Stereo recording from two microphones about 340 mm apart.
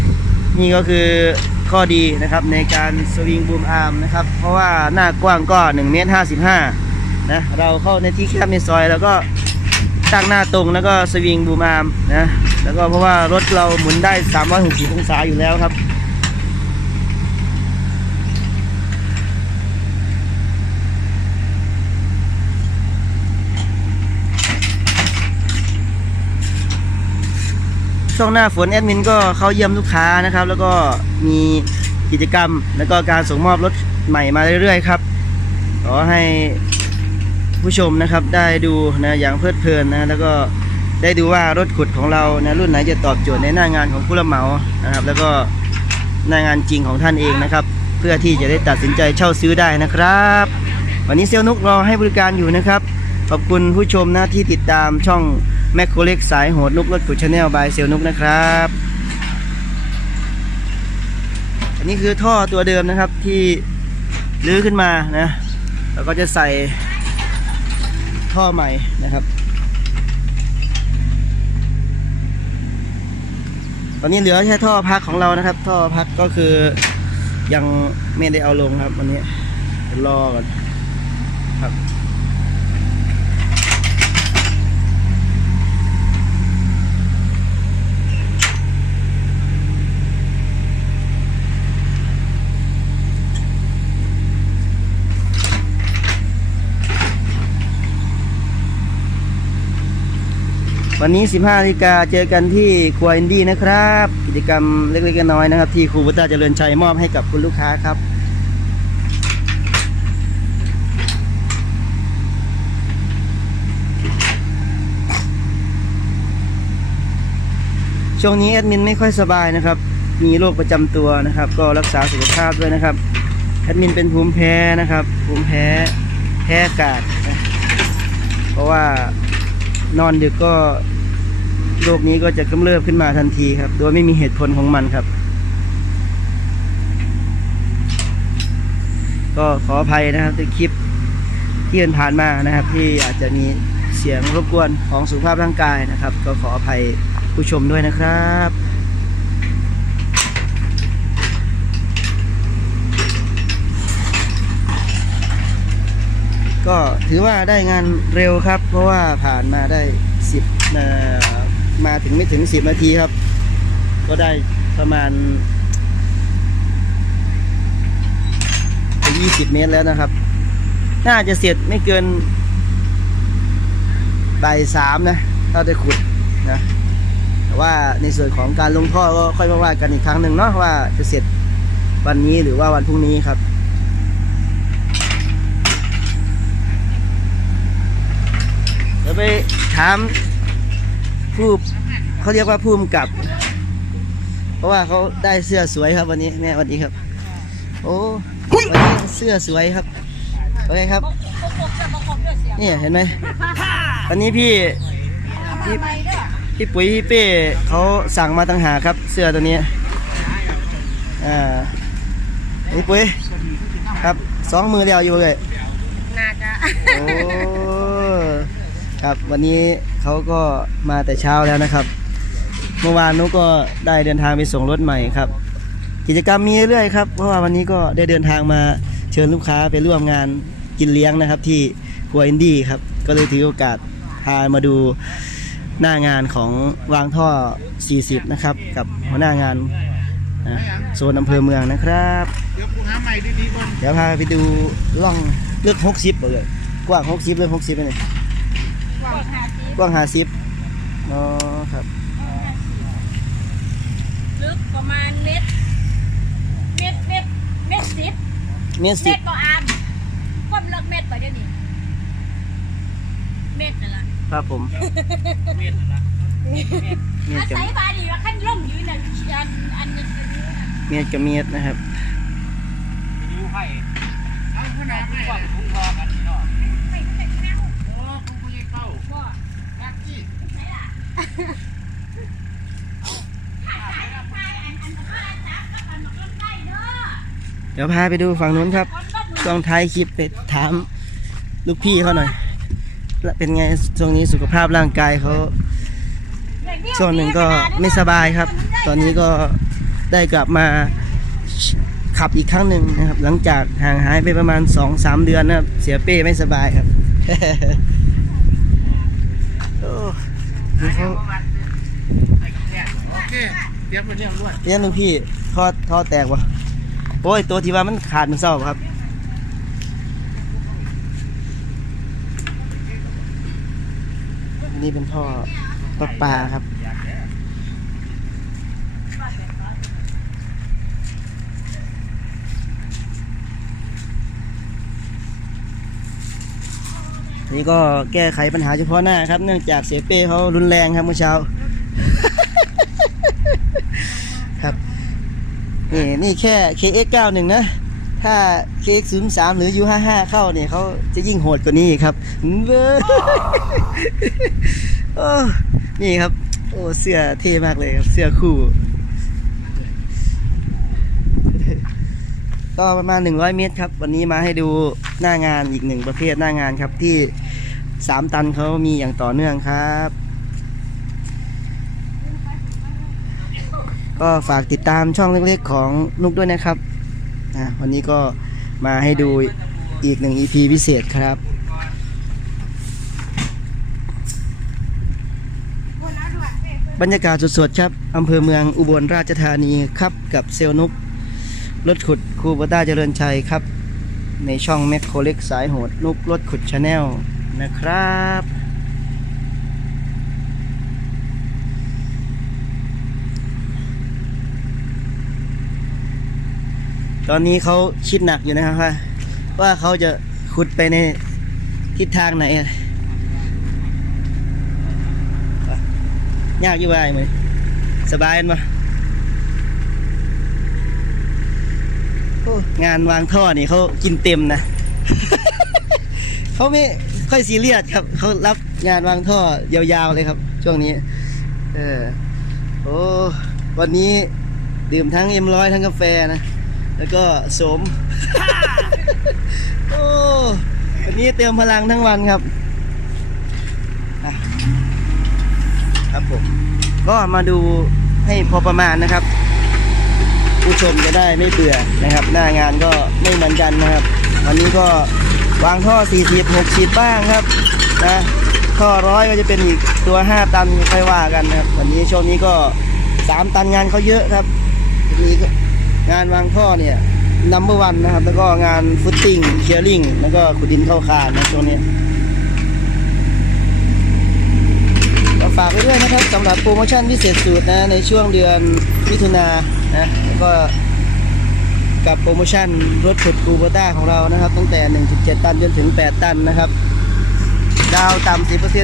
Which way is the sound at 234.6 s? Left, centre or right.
Left.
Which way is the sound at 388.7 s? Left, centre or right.
Left.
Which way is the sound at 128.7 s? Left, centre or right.
Centre.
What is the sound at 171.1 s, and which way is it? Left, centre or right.
Speech, centre.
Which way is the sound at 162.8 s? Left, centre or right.
Centre.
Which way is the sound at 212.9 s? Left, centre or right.
Centre.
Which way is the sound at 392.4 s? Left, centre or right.
Centre.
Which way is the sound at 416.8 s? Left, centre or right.
Left.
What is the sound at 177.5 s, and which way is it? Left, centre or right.
Speech, centre.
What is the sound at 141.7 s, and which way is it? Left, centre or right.
Speech, centre.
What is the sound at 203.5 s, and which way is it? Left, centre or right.
Speech, centre.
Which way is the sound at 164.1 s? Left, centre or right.
Left.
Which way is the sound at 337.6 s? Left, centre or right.
Centre.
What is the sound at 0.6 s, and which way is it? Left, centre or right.
Speech, centre.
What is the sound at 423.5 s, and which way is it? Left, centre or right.
Speech, centre.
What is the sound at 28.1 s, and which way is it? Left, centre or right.
Speech, centre.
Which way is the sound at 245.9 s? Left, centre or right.
Left.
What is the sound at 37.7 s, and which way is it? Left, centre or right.
Speech, centre.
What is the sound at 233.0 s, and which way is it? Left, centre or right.
Speech, centre.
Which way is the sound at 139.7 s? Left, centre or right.
Centre.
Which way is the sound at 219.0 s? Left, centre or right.
Centre.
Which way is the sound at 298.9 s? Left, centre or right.
Centre.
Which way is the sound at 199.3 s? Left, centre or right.
Centre.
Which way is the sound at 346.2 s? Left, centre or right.
Centre.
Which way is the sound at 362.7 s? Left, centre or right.
Centre.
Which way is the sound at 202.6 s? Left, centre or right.
Centre.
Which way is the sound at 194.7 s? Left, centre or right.
Centre.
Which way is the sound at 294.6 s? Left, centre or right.
Centre.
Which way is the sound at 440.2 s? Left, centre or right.
Centre.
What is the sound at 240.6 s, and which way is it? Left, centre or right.
Speech, centre.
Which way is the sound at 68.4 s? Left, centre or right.
Centre.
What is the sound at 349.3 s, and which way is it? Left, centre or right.
Speech, centre.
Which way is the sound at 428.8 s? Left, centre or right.
Centre.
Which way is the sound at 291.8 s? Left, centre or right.
Centre.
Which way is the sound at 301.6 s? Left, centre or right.
Centre.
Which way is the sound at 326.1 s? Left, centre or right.
Centre.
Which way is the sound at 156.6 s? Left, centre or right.
Centre.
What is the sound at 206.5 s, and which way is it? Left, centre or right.
Speech, centre.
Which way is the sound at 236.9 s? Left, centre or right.
Centre.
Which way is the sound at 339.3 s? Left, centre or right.
Left.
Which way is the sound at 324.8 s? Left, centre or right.
Centre.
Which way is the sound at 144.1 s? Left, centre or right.
Centre.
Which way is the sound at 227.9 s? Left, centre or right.
Left.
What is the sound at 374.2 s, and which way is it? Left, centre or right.
Speech, centre.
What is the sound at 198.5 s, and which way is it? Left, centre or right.
Speech, centre.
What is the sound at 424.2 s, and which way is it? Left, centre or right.
Speech, centre.